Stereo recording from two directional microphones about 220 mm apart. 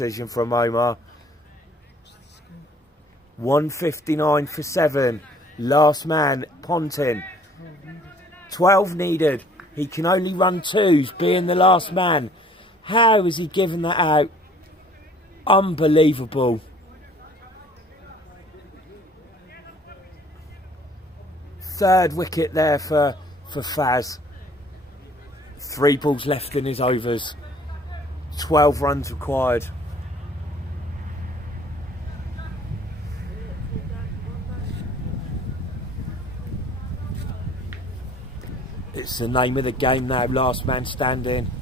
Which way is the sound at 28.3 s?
15° left (ahead or behind).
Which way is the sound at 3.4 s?
15° left (ahead or behind).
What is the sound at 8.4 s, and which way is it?
Speech, 15° left (ahead or behind).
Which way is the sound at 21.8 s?
15° left (ahead or behind).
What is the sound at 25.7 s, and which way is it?
Speech, 15° left (ahead or behind).